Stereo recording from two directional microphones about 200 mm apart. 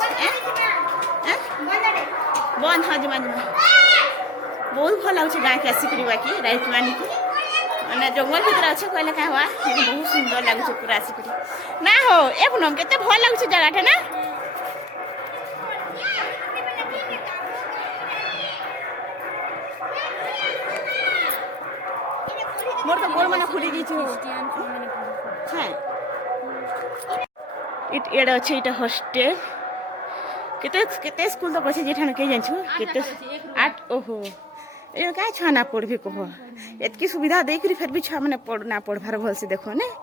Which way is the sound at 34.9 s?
15° right (ahead or behind).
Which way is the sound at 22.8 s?
15° right (ahead or behind).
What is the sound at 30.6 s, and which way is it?
Speech, 5° right (ahead or behind).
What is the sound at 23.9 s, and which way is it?
A woman's voice, 10° left (ahead or behind).